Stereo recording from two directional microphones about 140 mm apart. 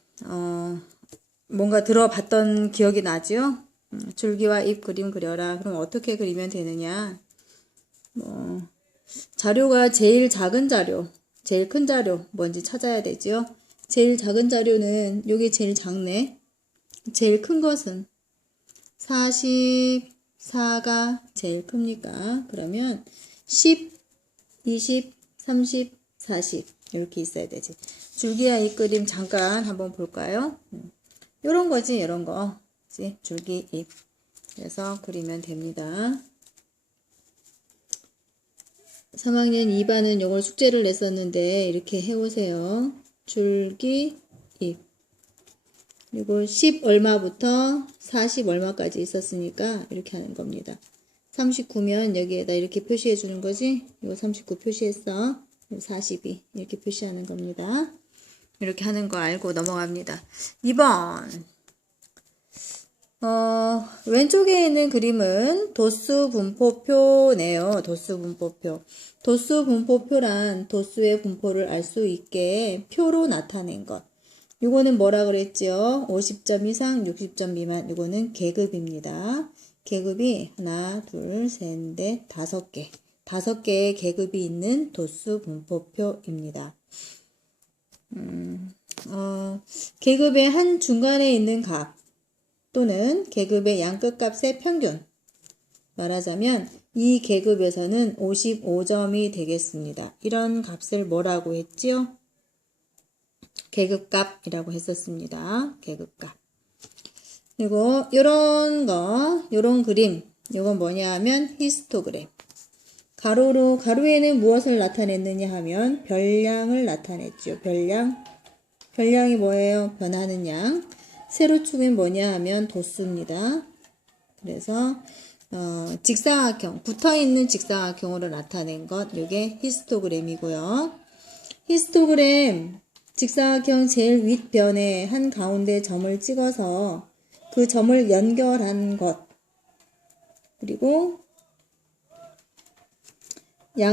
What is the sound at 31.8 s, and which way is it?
Speech, 20° left (ahead or behind).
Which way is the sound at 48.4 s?
45° left (ahead or behind).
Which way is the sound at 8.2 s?
35° left (ahead or behind).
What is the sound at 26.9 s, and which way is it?
Speech, 30° left (ahead or behind).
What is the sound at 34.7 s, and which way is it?
Speech, 25° left (ahead or behind).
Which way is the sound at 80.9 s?
40° left (ahead or behind).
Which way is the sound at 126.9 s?
40° left (ahead or behind).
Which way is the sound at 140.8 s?
60° left (ahead or behind).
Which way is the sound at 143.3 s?
45° left (ahead or behind).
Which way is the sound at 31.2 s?
25° left (ahead or behind).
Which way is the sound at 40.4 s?
35° right (ahead or behind).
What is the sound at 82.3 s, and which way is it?
Speech, 35° left (ahead or behind).